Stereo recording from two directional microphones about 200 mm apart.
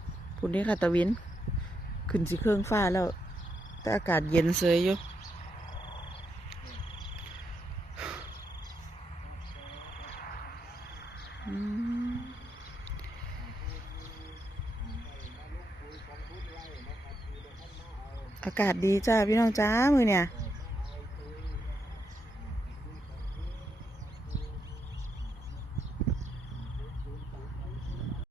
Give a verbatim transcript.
พุ่นนี้ค่ะตะวินขึ้นสิเครื่องฟ้าแล้วแต่อากาศเย็นเสยอยู่อากาศดีจ้าพี่น้องจ้ามือเนี่ย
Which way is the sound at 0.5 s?
5° left (ahead or behind).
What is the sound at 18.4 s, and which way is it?
Speech, 10° left (ahead or behind).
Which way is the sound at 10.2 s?
50° left (ahead or behind).